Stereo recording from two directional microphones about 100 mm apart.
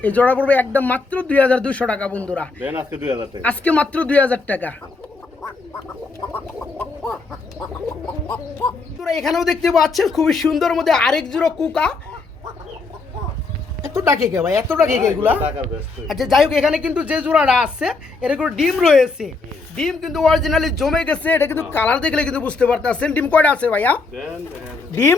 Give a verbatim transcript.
এই জোড়া পড়বে একদম মাত্র দুই হাজার দুইশো টাকা বন্ধুরা। আজকে দুই হাজার টাকা, আজকে মাত্র দুই হাজার টাকা। তোরা এখানেও দেখতে পাচ্ছেন খুবই সুন্দর মধ্যে আরেক জোড়া কুকা। এত ডাকে কে ভাই, এত ডাকে কে এগুলা? আচ্ছা যাই হোক, এখানে কিন্তু যে জোড়াটা আছে এর কোনো ডিম রয়েছে, ডিম কিন্তু অরিজিনালি জমে গেছে। এটা কিন্তু কালার দেখলে কিন্তু বুঝতে পারতেছেন। ডিম কয়টা আছে ভাইয়া? ডিম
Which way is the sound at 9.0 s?
Centre (ahead or behind).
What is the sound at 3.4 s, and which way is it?
Speech, 15° left (ahead or behind).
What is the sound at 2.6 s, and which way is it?
Speech, 20° right (ahead or behind).